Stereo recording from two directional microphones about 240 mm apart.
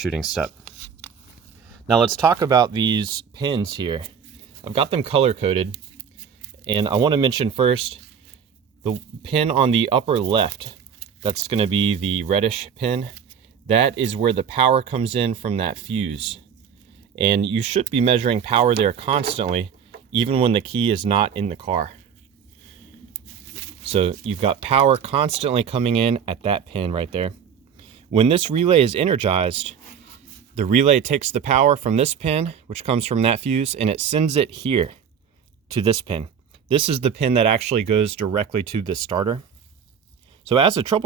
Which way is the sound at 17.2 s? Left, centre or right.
Right.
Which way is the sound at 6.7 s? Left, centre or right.
Centre.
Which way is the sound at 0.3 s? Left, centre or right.
Centre.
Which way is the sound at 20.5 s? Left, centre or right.
Right.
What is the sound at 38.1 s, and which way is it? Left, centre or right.
Speech, right.